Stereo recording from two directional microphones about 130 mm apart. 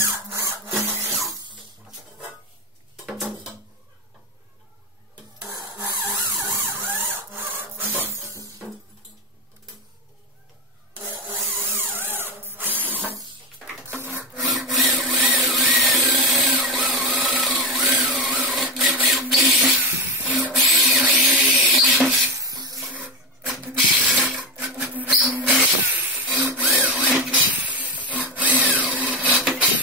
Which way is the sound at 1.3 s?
35° right (ahead or behind).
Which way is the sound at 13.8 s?
15° right (ahead or behind).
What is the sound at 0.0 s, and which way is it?
Tools, 20° right (ahead or behind).